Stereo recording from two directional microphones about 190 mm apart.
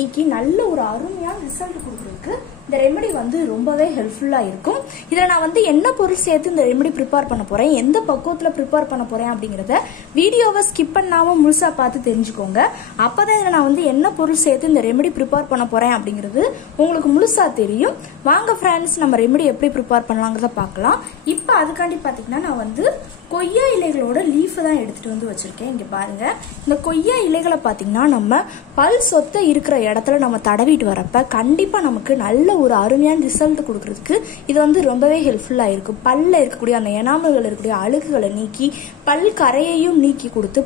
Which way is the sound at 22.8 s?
60° left (ahead or behind).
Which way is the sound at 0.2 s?
45° left (ahead or behind).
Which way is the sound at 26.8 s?
60° left (ahead or behind).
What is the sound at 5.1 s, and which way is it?
A woman's voice, 45° left (ahead or behind).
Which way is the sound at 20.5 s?
50° left (ahead or behind).